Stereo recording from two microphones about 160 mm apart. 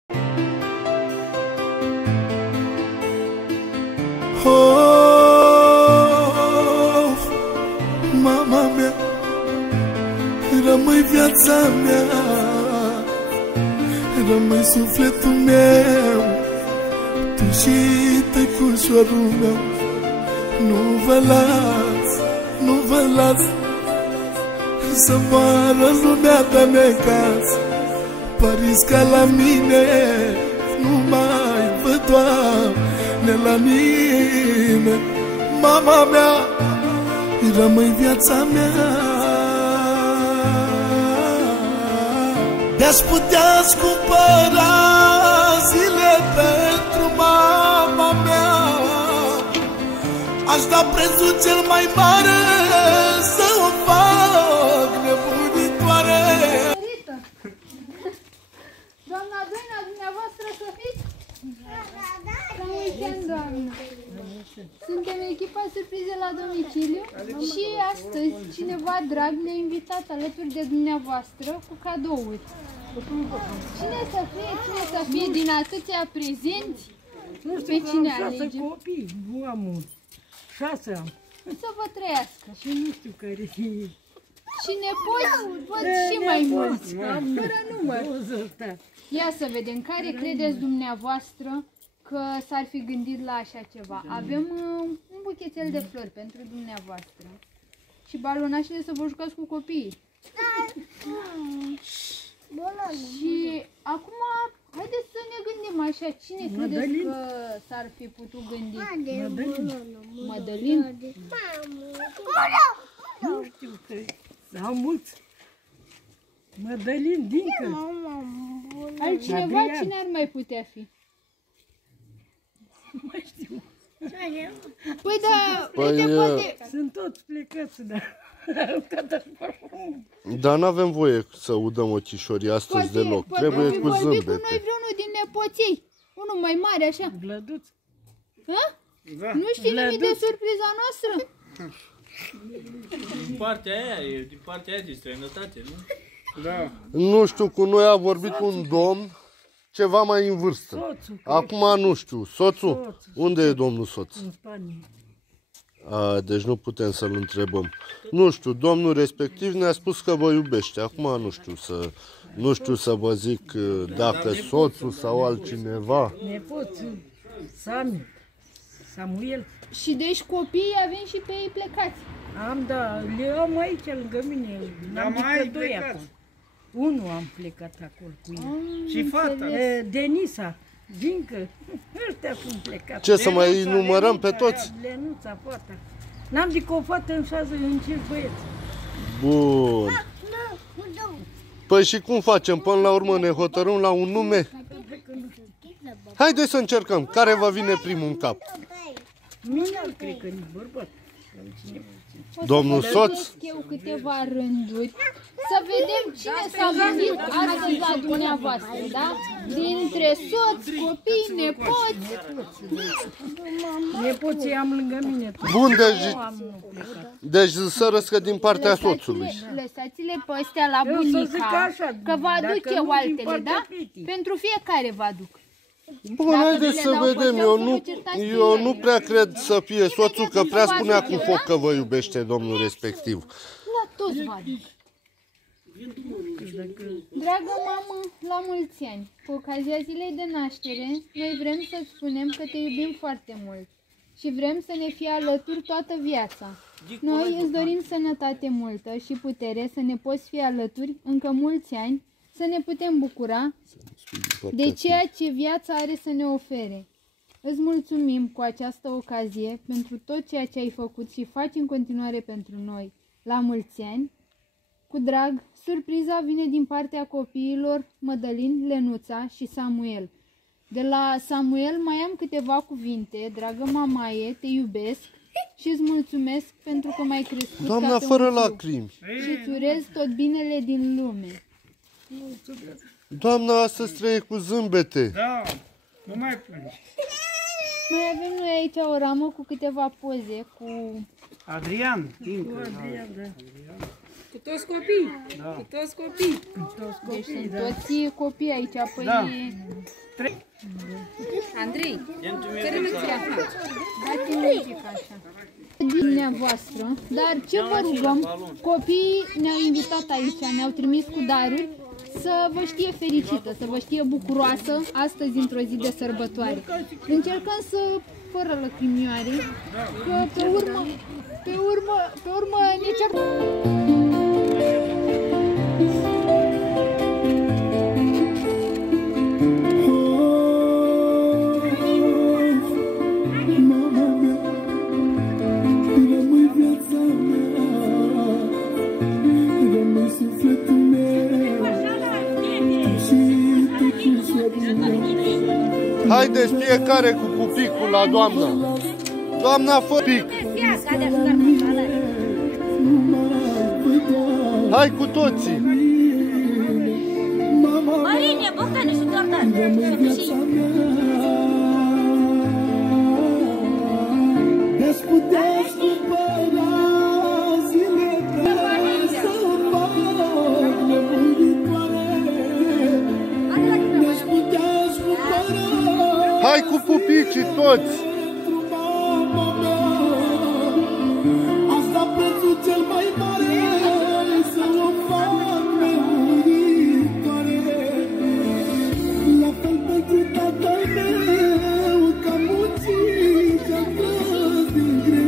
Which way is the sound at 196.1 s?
Centre (ahead or behind).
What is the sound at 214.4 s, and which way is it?
Speech, 15° right (ahead or behind).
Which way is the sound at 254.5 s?
90° left.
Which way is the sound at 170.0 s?
50° left (ahead or behind).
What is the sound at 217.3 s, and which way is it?
Speech, 5° right (ahead or behind).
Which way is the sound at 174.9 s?
90° right.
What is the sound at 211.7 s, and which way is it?
A child's voice, 45° left (ahead or behind).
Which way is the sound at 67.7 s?
30° left (ahead or behind).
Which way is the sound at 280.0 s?
55° left (ahead or behind).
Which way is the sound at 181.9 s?
15° right (ahead or behind).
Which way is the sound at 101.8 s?
80° right.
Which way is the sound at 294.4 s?
90° right.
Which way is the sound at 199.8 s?
10° right (ahead or behind).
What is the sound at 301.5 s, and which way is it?
Speech, 90° right.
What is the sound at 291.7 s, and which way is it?
Speech, 20° right (ahead or behind).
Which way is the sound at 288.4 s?
50° left (ahead or behind).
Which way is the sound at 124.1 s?
90° right.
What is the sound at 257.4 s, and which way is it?
A woman's voice, 50° left (ahead or behind).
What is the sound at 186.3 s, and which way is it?
Speech, 15° right (ahead or behind).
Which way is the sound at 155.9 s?
5° left (ahead or behind).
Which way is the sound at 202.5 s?
Centre (ahead or behind).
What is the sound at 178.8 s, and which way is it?
Speech, 90° right.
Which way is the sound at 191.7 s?
Centre (ahead or behind).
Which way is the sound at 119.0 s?
40° left (ahead or behind).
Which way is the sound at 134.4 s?
55° left (ahead or behind).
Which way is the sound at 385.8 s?
10° left (ahead or behind).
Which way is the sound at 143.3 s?
35° right (ahead or behind).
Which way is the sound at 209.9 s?
40° left (ahead or behind).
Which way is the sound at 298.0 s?
30° left (ahead or behind).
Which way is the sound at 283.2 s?
5° left (ahead or behind).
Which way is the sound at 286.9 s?
50° right (ahead or behind).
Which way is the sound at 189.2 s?
5° left (ahead or behind).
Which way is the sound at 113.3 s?
15° right (ahead or behind).